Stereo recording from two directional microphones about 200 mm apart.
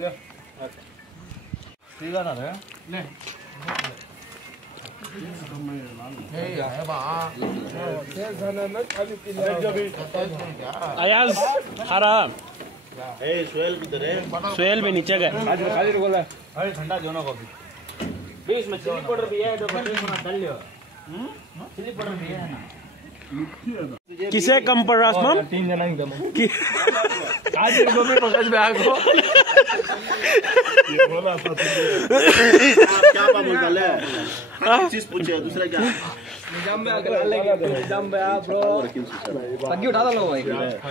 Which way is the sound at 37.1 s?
40° right (ahead or behind).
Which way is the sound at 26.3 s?
15° left (ahead or behind).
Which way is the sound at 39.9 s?
65° right (ahead or behind).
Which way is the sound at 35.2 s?
50° right (ahead or behind).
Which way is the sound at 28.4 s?
5° right (ahead or behind).